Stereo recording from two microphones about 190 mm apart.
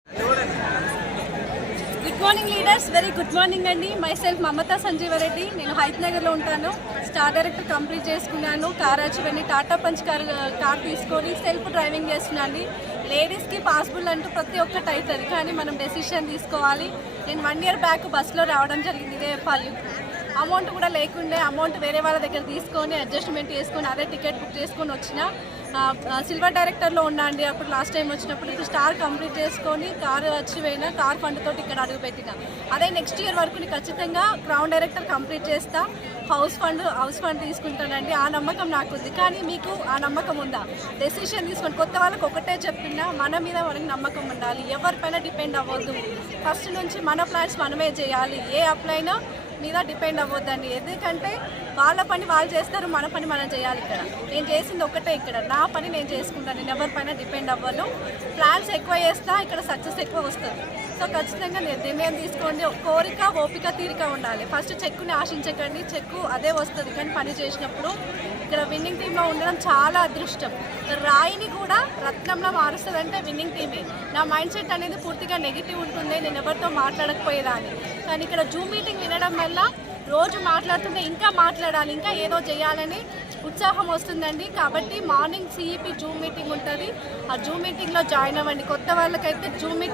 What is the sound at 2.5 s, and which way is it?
Speech, 35° right (ahead or behind).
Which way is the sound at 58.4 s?
5° right (ahead or behind).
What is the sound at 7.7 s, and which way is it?
A woman's voice, 5° right (ahead or behind).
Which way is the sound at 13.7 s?
5° right (ahead or behind).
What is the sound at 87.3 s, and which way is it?
Speech, 5° right (ahead or behind).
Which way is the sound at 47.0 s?
5° right (ahead or behind).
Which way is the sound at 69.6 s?
5° right (ahead or behind).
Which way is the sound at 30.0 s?
5° right (ahead or behind).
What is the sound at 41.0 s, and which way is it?
Speech, 5° right (ahead or behind).